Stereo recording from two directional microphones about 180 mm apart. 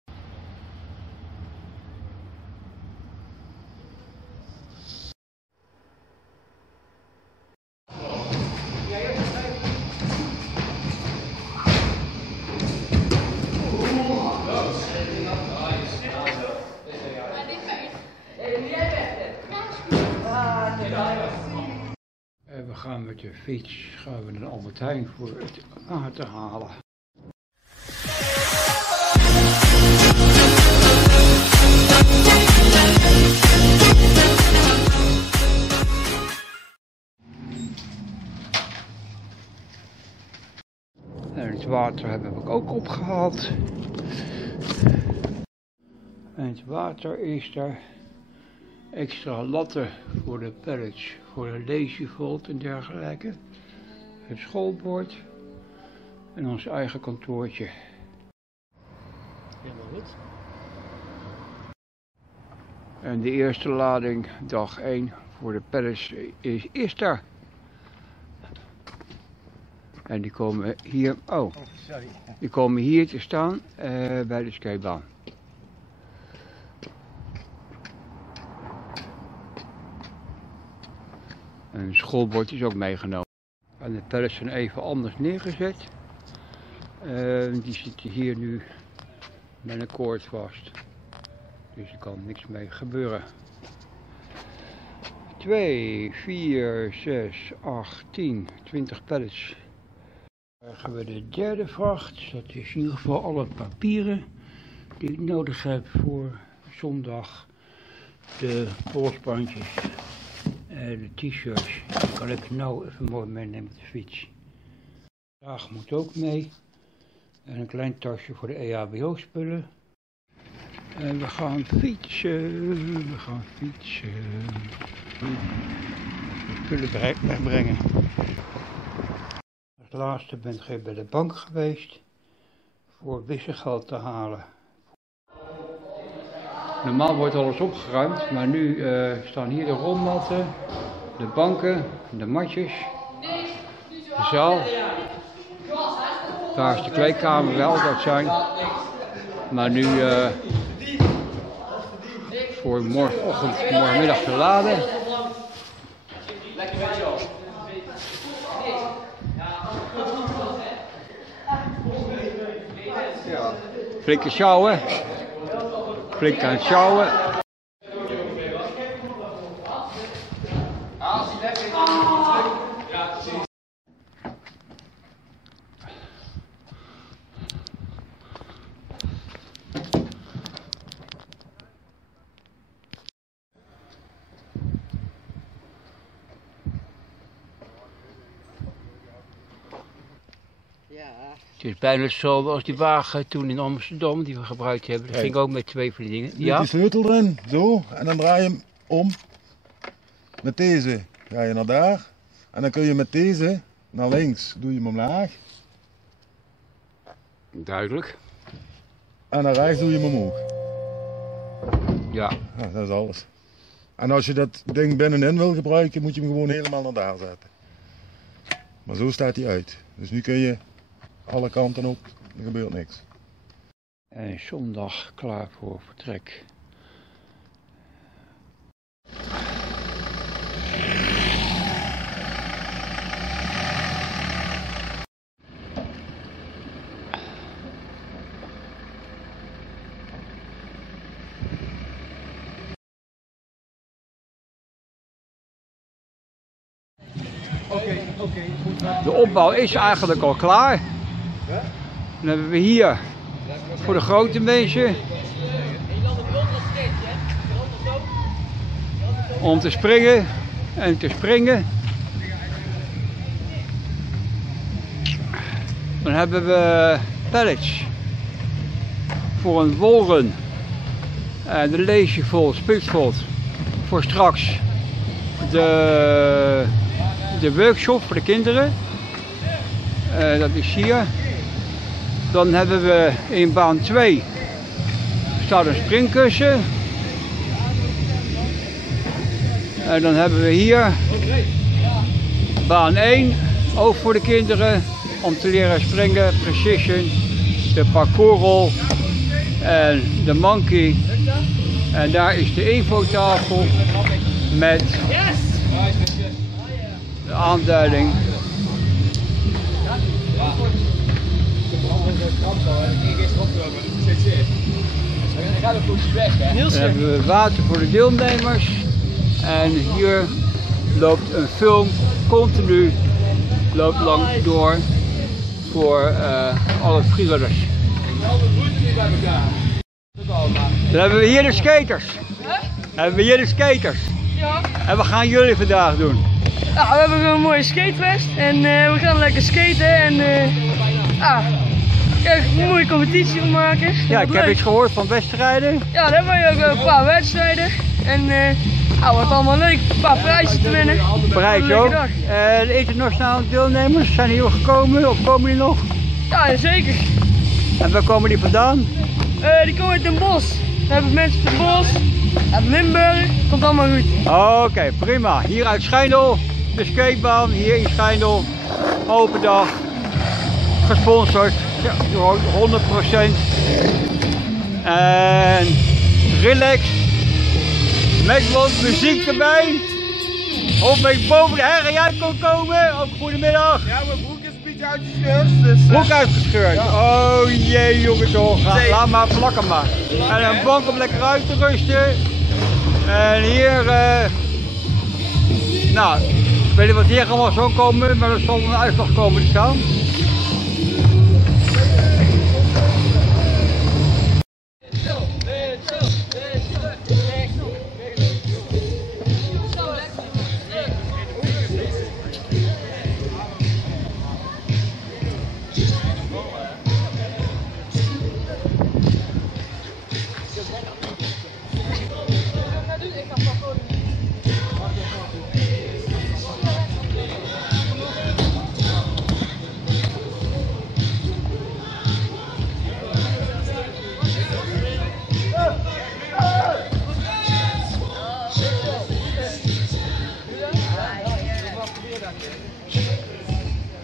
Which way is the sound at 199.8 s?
10° left (ahead or behind).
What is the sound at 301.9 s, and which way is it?
Speech, centre (ahead or behind).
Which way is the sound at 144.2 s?
5° right (ahead or behind).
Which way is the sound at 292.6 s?
Centre (ahead or behind).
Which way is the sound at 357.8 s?
10° right (ahead or behind).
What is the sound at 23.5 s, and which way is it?
Speech, 5° right (ahead or behind).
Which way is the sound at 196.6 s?
45° right (ahead or behind).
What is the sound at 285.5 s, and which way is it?
Speech, 5° right (ahead or behind).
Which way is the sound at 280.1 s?
Centre (ahead or behind).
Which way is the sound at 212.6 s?
50° right (ahead or behind).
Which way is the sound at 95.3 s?
5° right (ahead or behind).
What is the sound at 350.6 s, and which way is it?
Speech, 5° left (ahead or behind).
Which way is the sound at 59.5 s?
45° right (ahead or behind).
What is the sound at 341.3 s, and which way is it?
Speech, 5° left (ahead or behind).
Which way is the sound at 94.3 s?
10° right (ahead or behind).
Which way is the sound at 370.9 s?
5° right (ahead or behind).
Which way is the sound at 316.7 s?
5° right (ahead or behind).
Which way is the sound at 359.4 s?
Centre (ahead or behind).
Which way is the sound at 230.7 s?
45° left (ahead or behind).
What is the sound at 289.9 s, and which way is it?
Speech, centre (ahead or behind).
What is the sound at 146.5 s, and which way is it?
Speech, 5° right (ahead or behind).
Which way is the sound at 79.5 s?
10° right (ahead or behind).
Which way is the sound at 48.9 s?
Centre (ahead or behind).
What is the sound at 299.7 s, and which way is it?
Speech, centre (ahead or behind).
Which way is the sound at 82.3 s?
Centre (ahead or behind).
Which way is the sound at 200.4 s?
55° right (ahead or behind).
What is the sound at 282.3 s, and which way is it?
Speech, 5° right (ahead or behind).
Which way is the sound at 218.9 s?
55° right (ahead or behind).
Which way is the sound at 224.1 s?
5° right (ahead or behind).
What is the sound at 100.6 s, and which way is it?
Speech, 5° right (ahead or behind).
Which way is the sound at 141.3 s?
5° right (ahead or behind).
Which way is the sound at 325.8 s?
5° right (ahead or behind).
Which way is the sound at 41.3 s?
Centre (ahead or behind).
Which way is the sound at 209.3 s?
50° right (ahead or behind).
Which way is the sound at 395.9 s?
Centre (ahead or behind).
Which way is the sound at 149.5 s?
Centre (ahead or behind).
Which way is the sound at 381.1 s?
5° right (ahead or behind).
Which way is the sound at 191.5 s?
5° right (ahead or behind).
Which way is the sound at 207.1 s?
10° right (ahead or behind).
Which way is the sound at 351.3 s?
10° right (ahead or behind).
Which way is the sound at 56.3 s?
5° right (ahead or behind).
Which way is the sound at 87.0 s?
5° right (ahead or behind).